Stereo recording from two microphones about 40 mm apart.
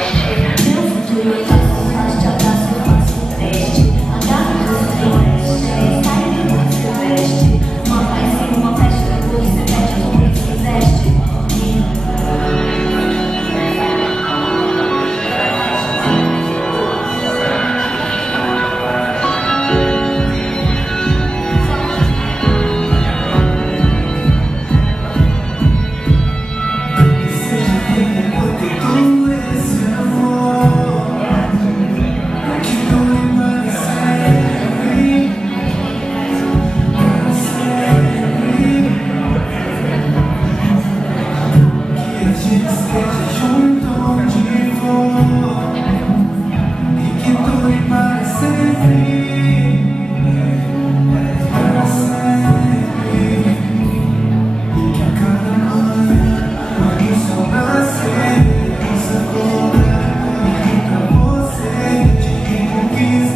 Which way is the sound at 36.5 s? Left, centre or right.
Centre.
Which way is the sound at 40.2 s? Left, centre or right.
Centre.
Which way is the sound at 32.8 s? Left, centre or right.
Centre.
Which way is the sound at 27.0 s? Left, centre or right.
Centre.